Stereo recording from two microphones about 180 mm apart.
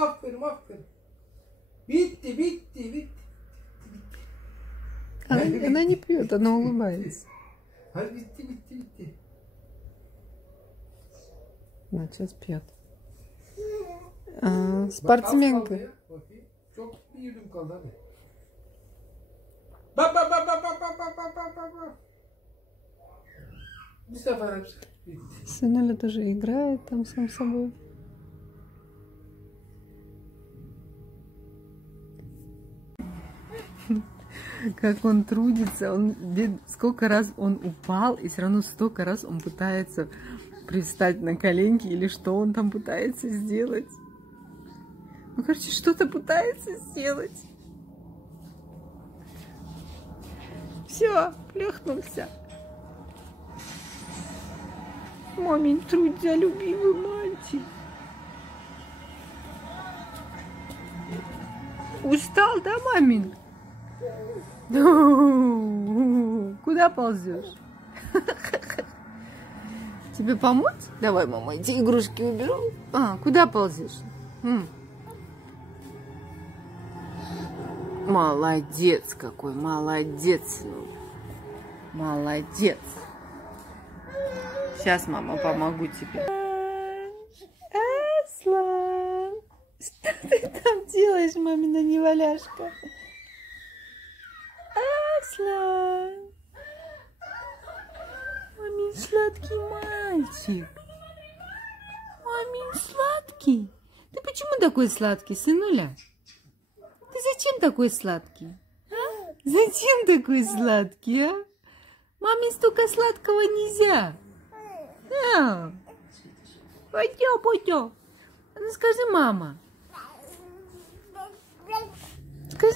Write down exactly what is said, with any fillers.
Aferin aferin. Bitti bitti bitti. Она, она не пьет, она улыбается. Bitti bitti bitti. Она сейчас пьет. А, спортсменка. Çok bir yudum kaldı hadi. Bak bak bak bak bak bak bak bak bak bak. Bir sefer hepsi. Сынуля тоже играет там сам собой. Как он трудится, он сколько раз он упал, и все равно столько раз он пытается привстать на коленки, или что он там пытается сделать. Ну, короче, что-то пытается сделать. Все, плюхнулся. Мамин трудя, любимый мальчик. Устал, да, мамин? Куда ползешь? Тебе помочь? Давай, мама, эти игрушки уберу. А, куда ползешь? М. Молодец какой, молодец. Молодец. Сейчас, мама, помогу тебе. Аслан, что ты там делаешь, мамина неваляшка? Аслан, мамин сладкий мальчик. Мамин сладкий. Ты почему такой сладкий, сынуля? Ты зачем такой сладкий? А? Зачем такой сладкий, а? Маме столько сладкого нельзя. А. Пойдем, пойдем. Ну скажи, мама.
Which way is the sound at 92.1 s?
35° right (ahead or behind).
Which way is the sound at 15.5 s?
15° left (ahead or behind).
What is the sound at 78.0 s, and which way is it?
Speech, 15° right (ahead or behind).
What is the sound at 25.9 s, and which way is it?
A woman's voice, 35° left (ahead or behind).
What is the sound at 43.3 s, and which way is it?
Speech, 25° right (ahead or behind).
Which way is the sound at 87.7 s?
Centre (ahead or behind).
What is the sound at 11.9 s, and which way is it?
Speech, 15° left (ahead or behind).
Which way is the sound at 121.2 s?
10° right (ahead or behind).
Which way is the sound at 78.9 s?
10° right (ahead or behind).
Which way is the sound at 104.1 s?
20° right (ahead or behind).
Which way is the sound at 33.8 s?
10° right (ahead or behind).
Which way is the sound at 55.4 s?
5° left (ahead or behind).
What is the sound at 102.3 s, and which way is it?
Child singing, 25° right (ahead or behind).